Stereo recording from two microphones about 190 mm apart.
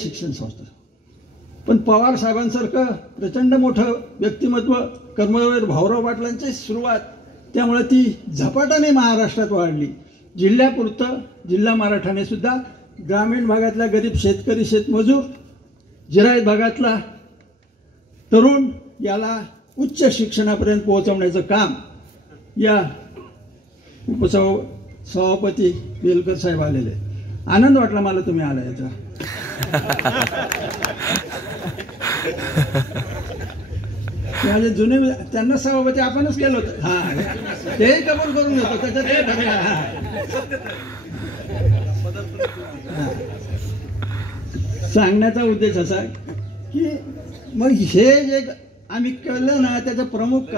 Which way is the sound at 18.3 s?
45° left (ahead or behind).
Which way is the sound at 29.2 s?
15° left (ahead or behind).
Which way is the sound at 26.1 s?
45° left (ahead or behind).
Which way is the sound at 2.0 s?
45° left (ahead or behind).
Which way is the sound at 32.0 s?
15° left (ahead or behind).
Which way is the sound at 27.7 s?
40° left (ahead or behind).